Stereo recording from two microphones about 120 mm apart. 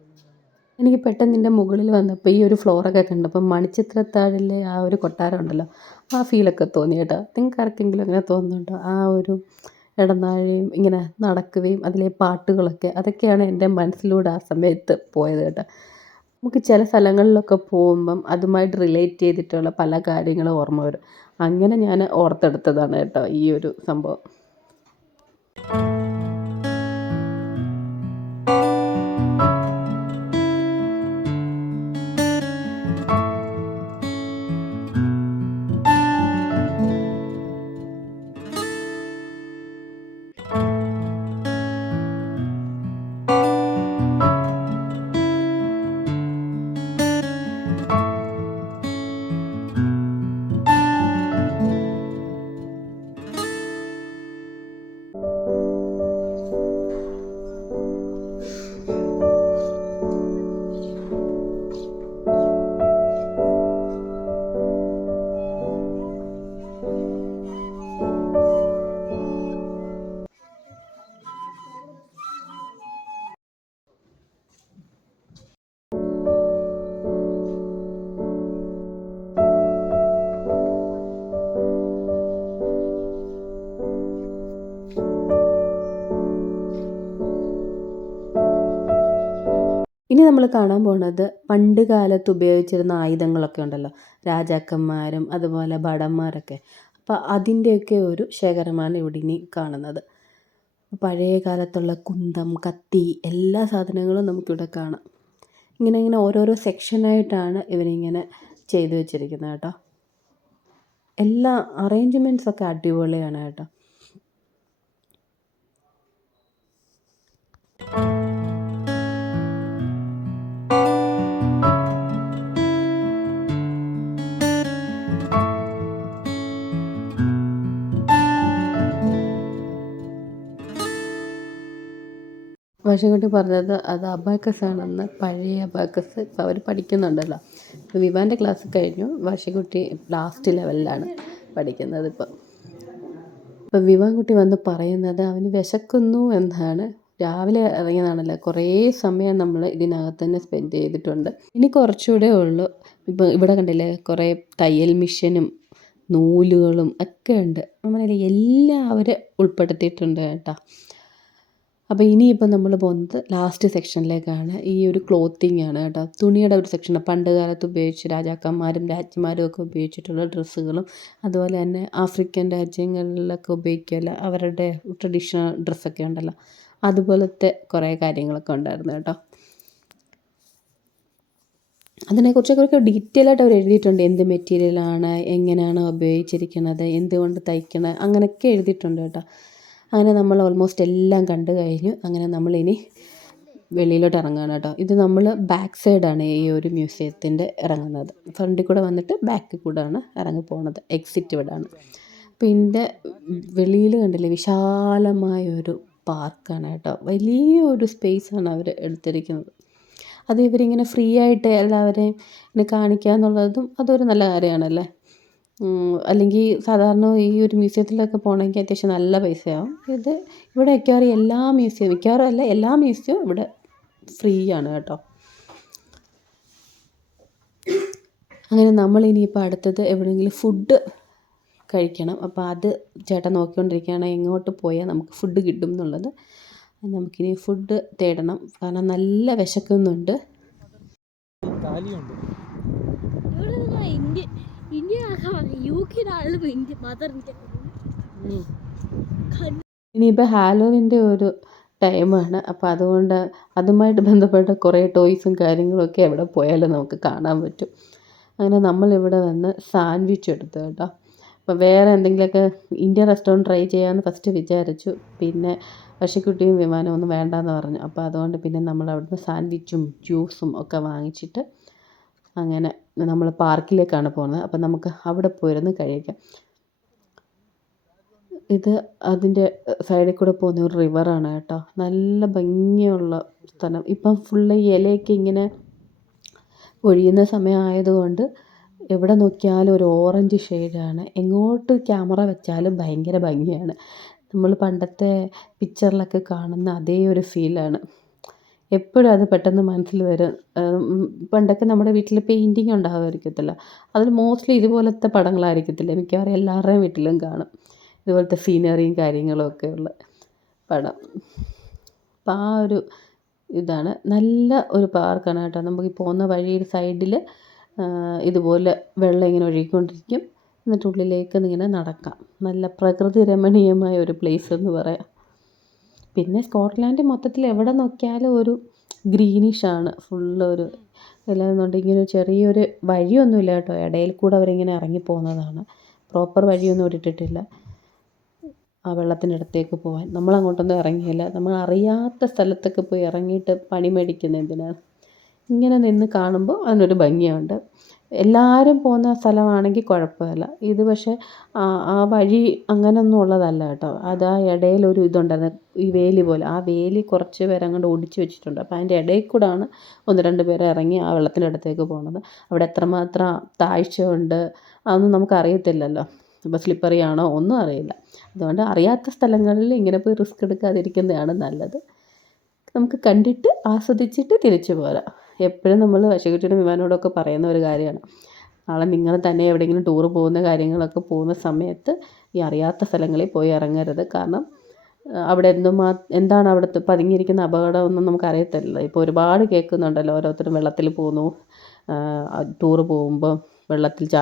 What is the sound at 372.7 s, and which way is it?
Speech, 40° left (ahead or behind).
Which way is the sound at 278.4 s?
40° left (ahead or behind).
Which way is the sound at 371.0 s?
40° left (ahead or behind).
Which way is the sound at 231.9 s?
35° left (ahead or behind).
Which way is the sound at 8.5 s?
30° left (ahead or behind).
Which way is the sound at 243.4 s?
35° left (ahead or behind).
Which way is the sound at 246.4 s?
90° left.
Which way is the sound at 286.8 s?
45° left (ahead or behind).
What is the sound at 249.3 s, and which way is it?
Speech, 55° left (ahead or behind).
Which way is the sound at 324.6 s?
50° left (ahead or behind).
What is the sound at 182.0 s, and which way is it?
A woman's voice, 35° left (ahead or behind).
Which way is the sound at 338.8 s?
45° left (ahead or behind).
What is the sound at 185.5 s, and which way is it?
Speech, 40° left (ahead or behind).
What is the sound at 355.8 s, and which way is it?
Speech, 50° left (ahead or behind).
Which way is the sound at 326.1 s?
50° left (ahead or behind).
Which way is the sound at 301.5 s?
45° left (ahead or behind).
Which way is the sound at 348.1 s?
40° left (ahead or behind).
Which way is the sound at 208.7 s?
30° left (ahead or behind).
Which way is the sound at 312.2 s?
45° left (ahead or behind).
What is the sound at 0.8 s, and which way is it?
A woman's voice, 40° left (ahead or behind).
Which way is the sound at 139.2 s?
30° left (ahead or behind).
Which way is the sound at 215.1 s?
25° left (ahead or behind).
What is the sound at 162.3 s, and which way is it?
A woman's voice, 35° left (ahead or behind).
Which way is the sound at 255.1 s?
40° left (ahead or behind).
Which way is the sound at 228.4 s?
35° left (ahead or behind).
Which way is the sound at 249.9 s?
40° left (ahead or behind).